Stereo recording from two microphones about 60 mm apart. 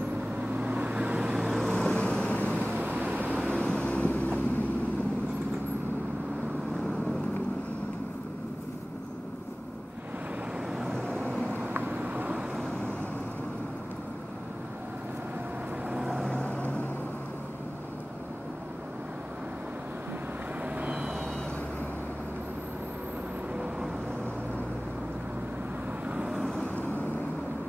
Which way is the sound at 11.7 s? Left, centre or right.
Right.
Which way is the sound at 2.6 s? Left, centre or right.
Right.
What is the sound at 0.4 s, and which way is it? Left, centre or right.
Vehicle, right.